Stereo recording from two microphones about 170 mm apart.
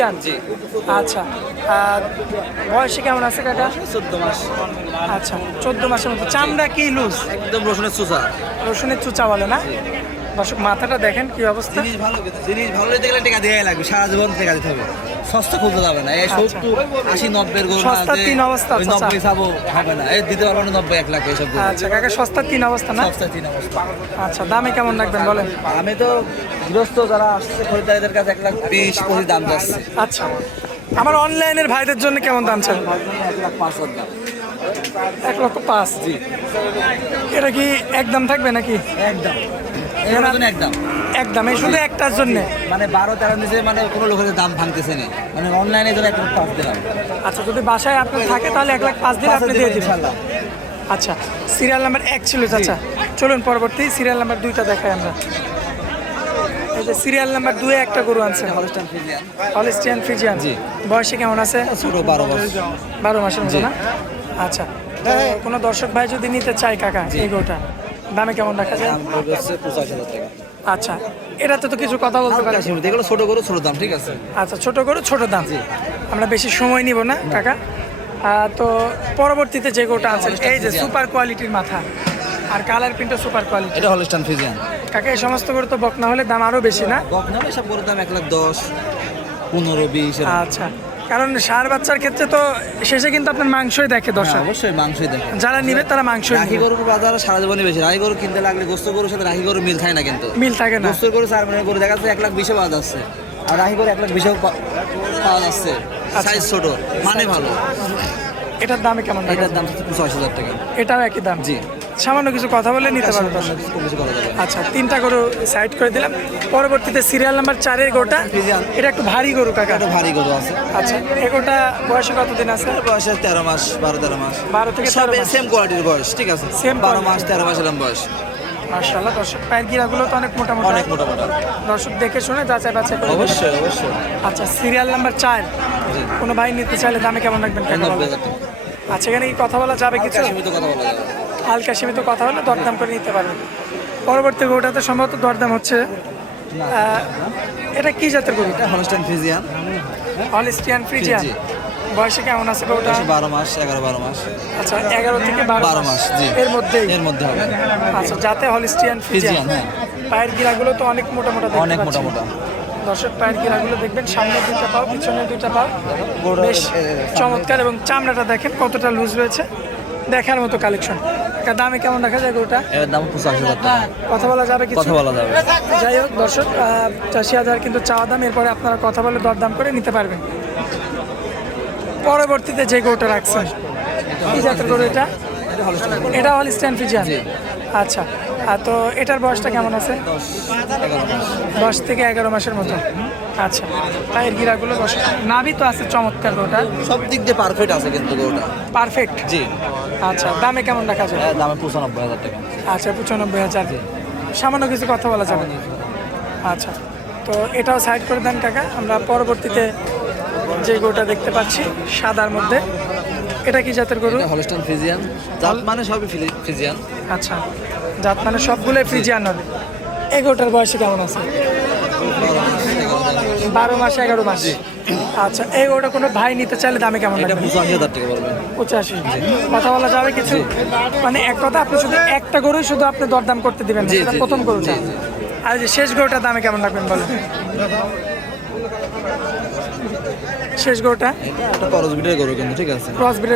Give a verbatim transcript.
জি আচ্ছা বয়সে কেমন আছে কাকা? চোদ্দ মাস। আচ্ছা চোদ্দ মাসের মতো। চামড়া কি লুজ? একদম রসুনের চুচা। রসুনের চুচা বলে না? দর্শক মাথাটা দেখেন কি অবস্থা। জিনিস ভালো, জিনিস ভালো দেখলে টাকা দেওয়াই লাগবে, সারা জীবন টাকা দিতে হবে, সস্তা খুলতে যাবে না। এই সত্তর আশি নব্বই গরু সস্তা তিন অবস্থা, নব্বই চাবো হবে না, এই দিতে পারবো না নব্বই এক লাখ এইসব। আচ্ছা কাকা সস্তা তিন অবস্থা না? সস্তা তিন অবস্থা। আচ্ছা দামে কেমন রাখবেন বলেন? আমি তো গৃহস্থ যারা আসছে খরিদ্দারদের কাছে এক লাখ বিশ পঁচিশ দাম যাচ্ছে। আচ্ছা আমার অনলাইনের ভাইদের জন্য কেমন দাম চান? এক লাখ পাঁচ হাজার। এক লক্ষ পাঁচ। জি এটা কি একদম থাকবে নাকি? একদম একদম একদম এই শুধু একটার জন্য মানে বারো তেরো নিচে মানে কোনো লোকের দাম ভাঙতেছে না, মানে অনলাইনে ধরে এক লাখ পাঁচ দিলাম। আচ্ছা যদি বাসায় আপনার থাকে তাহলে এক লাখ পাঁচ দিলে আপনি দিয়ে দিবেন ইনশাআল্লাহ। আচ্ছা সিরিয়াল নাম্বার এক ছিল চাচা, চলুন পরবর্তী সিরিয়াল নাম্বার দুইটা দেখাই আমরা। এই যে সিরিয়াল নাম্বার দুয়ে একটা গরু আনছে, হলস্টাইন ফ্রিজিয়ান। Holstein Friesian. জি বয়সে কেমন আছে? ছোট বারো মাস। বারো মাসের মতো না? আচ্ছা কোনো দর্শক ভাই যদি নিতে চায় কাকা এই গরুটা দামে কেমন রাখা যায়? পঁচাশি হাজার টাকা। আচ্ছা এটাতে তো কিছু কথা বলতে পারি, এগুলো ছোট গরু ছোট দাম, ঠিক আছে? আচ্ছা ছোট গরু ছোট দাম। জি আমরা বেশি সময় নিব না কাকা। তো পরবর্তীতে যে গরুটা আছে এই যে সুপার কোয়ালিটির মাথা আর কালার প্রিন্টও সুপার কোয়ালিটি, এটা হলস্টাইন ফ্রিজিয়ান। কাকা এই সমস্ত গরু তো বকনা হলে দাম আরো বেশি না? বকনা হলে সব গরুর দাম এক লাখ দশ পনেরো বিশ। আচ্ছা কারণ ষাঁড় বাচ্চার ক্ষেত্রে তো শেষে কিন্তু আপনার মাংসই দেখে দর্শক। অবশ্যই মাংসই দেখে, যারা নিবে তারা মাংসই। রাখি গরুর বাজারে সারা জীবনই বেশি, রাখি গরু কিনতে লাগলে গোস্ত গরুর সাথে রাখি গরু মিল থাকে না, কিন্তু মিল থাকে না। গোস্ত গরু চার মনের গরু দেখা যাচ্ছে এক লাখ বিশে পাওয়া যাচ্ছে, আর রাখি গরু এক লাখ বিশেও পাওয়া যাচ্ছে, সাইজ ছোট মানে ভালো। এটার দামে কেমন? এটার দাম হচ্ছে পঁচাশি হাজার টাকা। এটাও একই দাম? জি সামান্য কিছু কথা বলে নিতে পারবো। আচ্ছা তিনটা গরু সাইড করে দিলাম। পরবর্তীতে সিরিয়াল নাম্বার চারের গরুটা, এটা একটু ভারী গরু কাকা। এটা ভারী গরু আছে। আচ্ছা এই গরুটা বয়সে কতদিন আছে? বয়সে তেরো মাস বারো তেরো মাস বারো থেকে সব সেম কোয়ালিটির বয়স, ঠিক আছে? সেম বারো মাস তেরো মাস এরকম বয়স। মাশাআল্লাহ দর্শক পায়ের গিরাগুলো তো অনেক মোটা মোটা, অনেক মোটা মোটা। দর্শক দেখে শুনে যাচাই বাছাই করে অবশ্যই অবশ্যই। আচ্ছা সিরিয়াল নাম্বার চার কোনো ভাই নিতে চাইলে দামে কেমন রাখবেন? আচ্ছা এখানে কি কথা বলা যাবে? কিছু সীমিত কথা বলা যাবে, হালকা সীমিত কথা হলে দরদাম করে নিতে পারবেন। পরবর্তী গরুটাতে সম্ভবত দরদাম হচ্ছে। এটা কি জাতের গরু? এটা হলস্টাইন ফ্রিজিয়ান। Holstein Friesian. বয়সে কেমন আছে গরুটা? বারো মাস এগারো বারো মাস। আচ্ছা এগারো থেকে বারো মাস এর মধ্যে এর মধ্যে হবে। আচ্ছা যাতে হলস্টাইন ফ্রিজিয়ান। হ্যাঁ পায়ের গিরাগুলো তো অনেক মোটা মোটা, অনেক মোটা মোটা। দর্শক পায়ের গিরাগুলো দেখবেন, সামনের দুইটা পাও পিছনের দুইটা পাও বেশ চমৎকার, এবং চামড়াটা দেখেন কতটা লুজ রয়েছে, দেখার মতো কালেকশন। দামে কেমন রাখা যায় গরুটা? এর দাম পঁচাশি হাজার টাকা। কথা বলা যাবে? কিছু কথা বলা যাবে। যাই হোক দর্শক পঁচাশি হাজার কিন্তু চাওয়া দাম, এরপরে আপনারা কথা বলে দরদাম করে নিতে পারবেন। পরবর্তীতে যে গরুটা রাখছেন কি জাতের গরু এটা? এটা হলস্টাইন ফ্রিজিয়ান। আচ্ছা তো এটার বয়সটা কেমন আছে? দশ থেকে এগারো মাসের মতো। আচ্ছা পায়ের গিরাগুলো দশ, নাভি তো আছে চমৎকার, গরুটা সব দিক দিয়ে পারফেক্ট আছে কিন্তু গরুটা পারফেক্ট। জি আচ্ছা দামে কেমন রাখা যায়? দামে পঁচানব্বই হাজার টাকা। আচ্ছা পঁচানব্বই হাজার। সামান্য কিছু কথা বলা যাবে? আচ্ছা তো এটাও সাইড করে দেন কাকা। আমরা পরবর্তীতে যে গরুটা দেখতে পাচ্ছি সাদার মধ্যে, এটা কি জাতের গরু? Holstein Friesian. জাত মানে সবই ফ্রিজিয়ান। আচ্ছা জাত মানে সবগুলোই ফ্রিজিয়ান হবে। এই গরুটার বয়সে কেমন আছে? বারো মাস এগারো মাস। আচ্ছা এই গরুটা কোনো ভাই নিতে চাইলে দামে কেমন? পঁচাশি হাজার টাকা বলবেন। পঁচাশি। কথা বলা যাবে কিছু? মানে এক কথা আপনি শুধু একটা গরুই শুধু আপনি দরদাম করতে দিবেন, প্রথম গরুটা। আর যে শেষ গরুটার দামে কেমন রাখবেন বলেন? শেষ গরুটা ক্রস ব্রিডের গরু কিন্তু, ঠিক আছে? ক্রস ব্রিডের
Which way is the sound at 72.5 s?
55° left (ahead or behind).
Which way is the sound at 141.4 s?
5° right (ahead or behind).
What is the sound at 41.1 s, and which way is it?
Speech, centre (ahead or behind).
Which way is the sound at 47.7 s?
10° left (ahead or behind).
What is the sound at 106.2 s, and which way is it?
A man's voice, 65° left (ahead or behind).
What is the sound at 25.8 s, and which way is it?
A man's voice, 60° left (ahead or behind).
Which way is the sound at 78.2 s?
5° left (ahead or behind).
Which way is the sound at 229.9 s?
5° left (ahead or behind).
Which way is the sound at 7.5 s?
35° left (ahead or behind).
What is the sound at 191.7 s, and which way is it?
Speech, 10° right (ahead or behind).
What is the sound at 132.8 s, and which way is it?
Speech, 40° left (ahead or behind).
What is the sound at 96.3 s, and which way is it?
A man's voice, 75° left (ahead or behind).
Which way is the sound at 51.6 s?
20° left (ahead or behind).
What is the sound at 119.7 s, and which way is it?
Speech, 50° left (ahead or behind).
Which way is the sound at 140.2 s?
70° left (ahead or behind).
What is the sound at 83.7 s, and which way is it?
Speech, 45° left (ahead or behind).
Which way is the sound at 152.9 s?
50° left (ahead or behind).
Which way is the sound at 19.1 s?
90° left.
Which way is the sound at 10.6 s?
10° left (ahead or behind).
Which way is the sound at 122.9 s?
50° left (ahead or behind).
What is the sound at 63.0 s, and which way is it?
A man's voice, 5° left (ahead or behind).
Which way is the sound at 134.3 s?
5° right (ahead or behind).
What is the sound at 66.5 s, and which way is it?
Speech, 5° left (ahead or behind).